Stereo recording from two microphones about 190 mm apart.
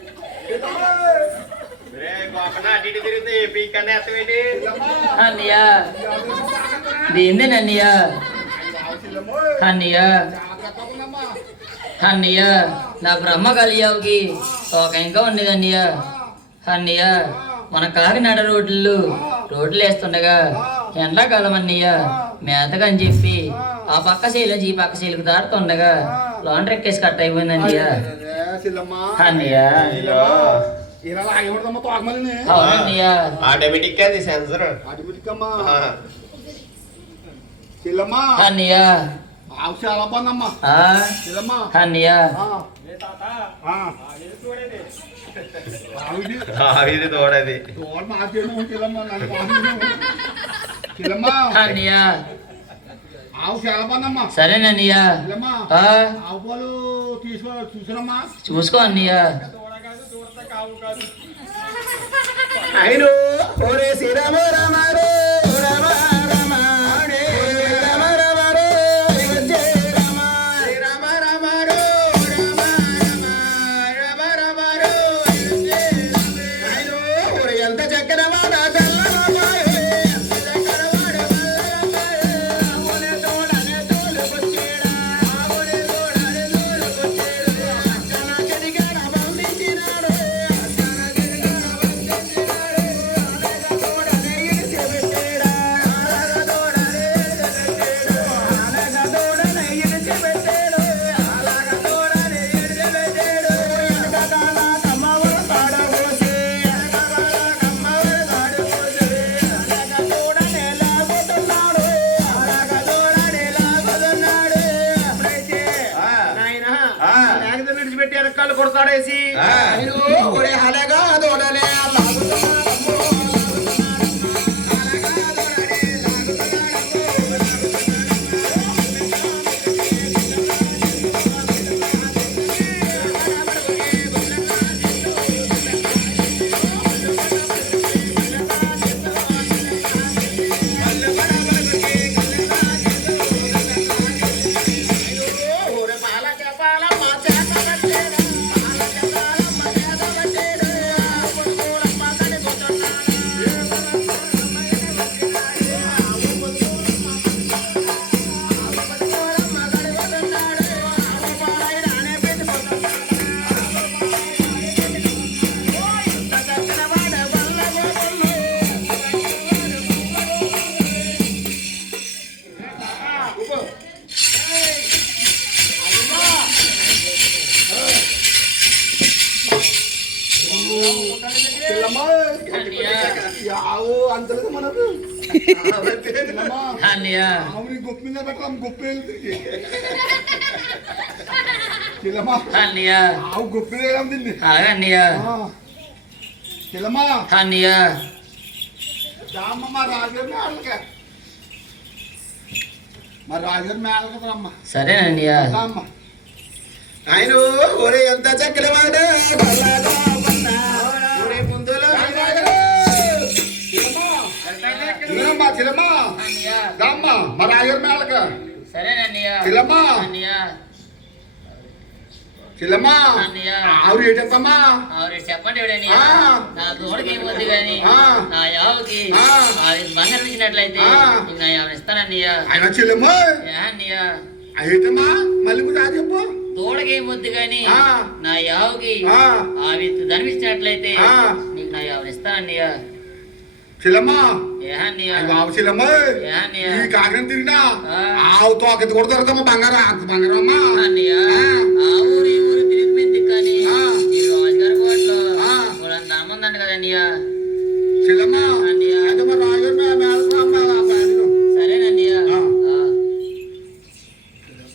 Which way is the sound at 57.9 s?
55° left (ahead or behind).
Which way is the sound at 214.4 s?
50° left (ahead or behind).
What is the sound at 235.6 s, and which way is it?
A man's voice, 60° left (ahead or behind).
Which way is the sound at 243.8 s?
60° left (ahead or behind).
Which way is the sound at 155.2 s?
45° left (ahead or behind).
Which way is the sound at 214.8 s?
50° left (ahead or behind).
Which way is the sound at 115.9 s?
50° left (ahead or behind).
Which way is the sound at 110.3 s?
40° left (ahead or behind).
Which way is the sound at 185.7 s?
50° left (ahead or behind).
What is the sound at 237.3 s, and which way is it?
A man's voice, 65° left (ahead or behind).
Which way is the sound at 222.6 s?
60° left (ahead or behind).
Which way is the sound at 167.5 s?
40° left (ahead or behind).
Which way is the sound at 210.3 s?
55° left (ahead or behind).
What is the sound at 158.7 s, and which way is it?
Music, 50° left (ahead or behind).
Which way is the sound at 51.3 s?
55° left (ahead or behind).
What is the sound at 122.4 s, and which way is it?
Music, 55° left (ahead or behind).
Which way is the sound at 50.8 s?
10° right (ahead or behind).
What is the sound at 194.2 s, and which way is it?
Speech, 60° left (ahead or behind).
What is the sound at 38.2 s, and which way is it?
Speech, 45° left (ahead or behind).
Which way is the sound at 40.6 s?
55° left (ahead or behind).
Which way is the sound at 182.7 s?
50° left (ahead or behind).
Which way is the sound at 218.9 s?
55° left (ahead or behind).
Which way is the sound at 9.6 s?
55° left (ahead or behind).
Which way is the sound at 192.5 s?
60° left (ahead or behind).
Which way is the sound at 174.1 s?
55° left (ahead or behind).